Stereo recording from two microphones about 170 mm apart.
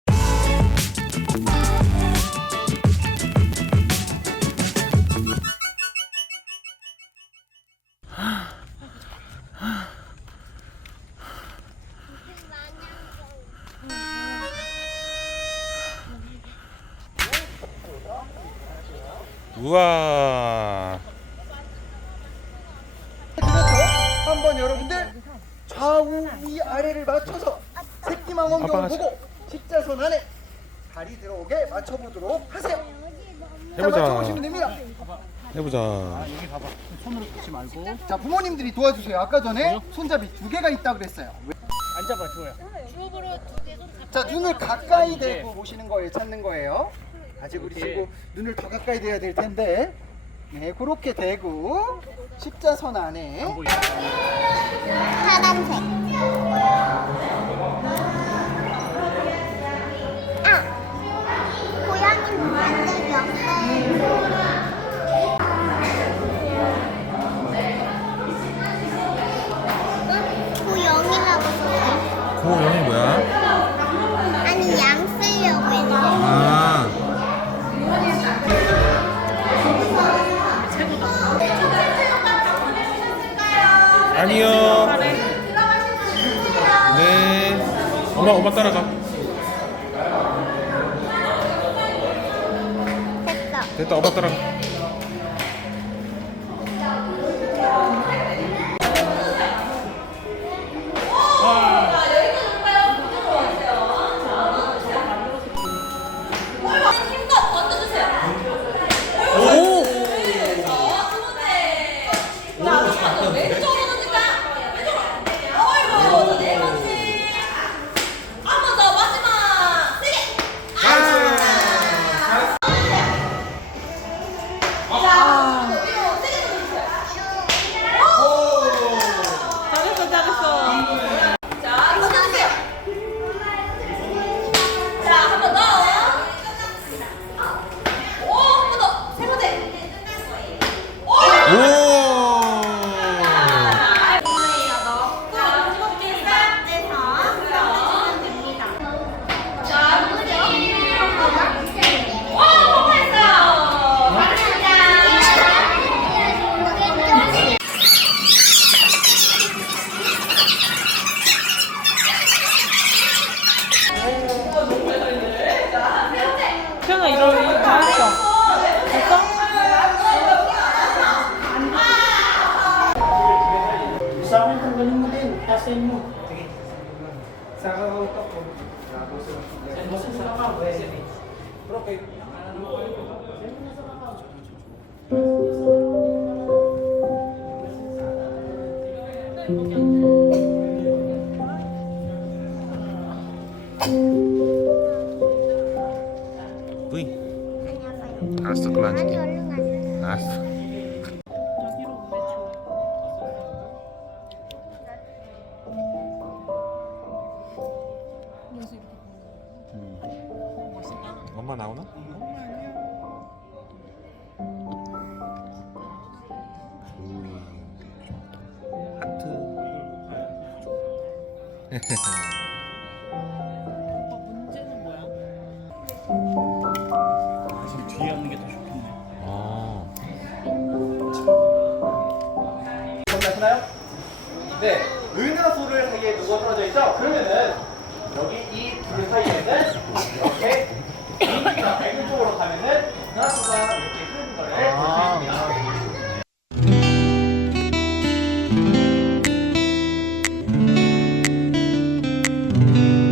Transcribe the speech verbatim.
우와. 한번 여러분들 좌우 위아래를 맞춰서 새끼망원경을 보고 십자선 안에 다리 들어오게 맞춰보도록 하세요. 해보자. 자, 맞춰보시면 됩니다. 해보자. 아, 여기 봐봐. 손으로 붙지 말고. 자, 부모님들이 도와주세요. 아까 전에 손잡이 두 개가 있다 그랬어요. 앉아봐, 주호야. 자, 눈을 가까이 대고 보시는 거예요. 찾는 거예요. 아직 우리 친구 눈을 더 가까이 대야 될 텐데, 네, 그렇게 대고 십자선 안에 파란색. 아, 고양이 완전 옆에. 고영이라고 써요. 고영이 뭐야? 아니, 양 쓰려고 했는데. 아. 아니요. 네. 엄마 엄마 따라가. 됐다. 됐다. 엄마 따라가. Sa akin, tanggalin mo din. Tasin mo. Sige. Sa kakautok ko. Saan mo sa kakao? Bro, kayo. Saan mo sa kakao? Uy. 알았어, 그만. 알았어. 엄마 나오나? 엄마 아니야. 하트. 오빠 문제는 뭐야? 지금 뒤에 앉는 게 더 좋겠네. 아. 기억나시나요? 네. 은하 소를 사이에 누가 떨어져 있죠? 그러면은 여기 이 둘 사이에는 이렇게 자, 백일 쪽으로 가면은 은하수가 이렇게 흐르는 거를 볼 수 있습니다.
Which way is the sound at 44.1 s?
30° left (ahead or behind).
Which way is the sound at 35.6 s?
5° right (ahead or behind).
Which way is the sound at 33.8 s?
5° left (ahead or behind).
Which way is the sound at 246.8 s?
Centre (ahead or behind).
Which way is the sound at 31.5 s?
Centre (ahead or behind).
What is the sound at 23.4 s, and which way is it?
Jingle, centre (ahead or behind).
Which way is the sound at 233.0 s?
Centre (ahead or behind).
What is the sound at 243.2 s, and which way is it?
Wind chime, centre (ahead or behind).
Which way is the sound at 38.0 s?
Centre (ahead or behind).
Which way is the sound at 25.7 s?
Centre (ahead or behind).